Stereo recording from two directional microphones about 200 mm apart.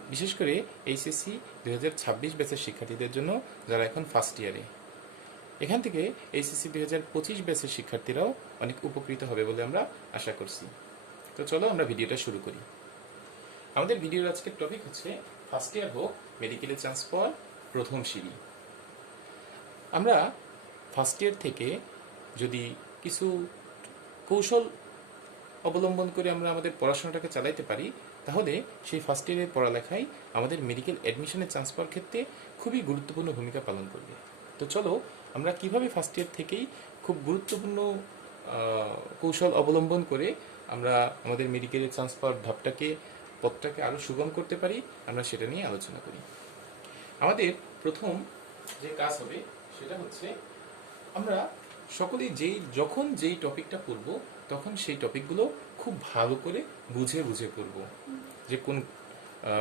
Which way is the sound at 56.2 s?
35° right (ahead or behind).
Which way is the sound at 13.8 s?
35° right (ahead or behind).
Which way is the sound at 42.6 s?
45° right (ahead or behind).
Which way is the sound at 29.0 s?
35° right (ahead or behind).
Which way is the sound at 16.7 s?
50° right (ahead or behind).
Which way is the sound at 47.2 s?
45° right (ahead or behind).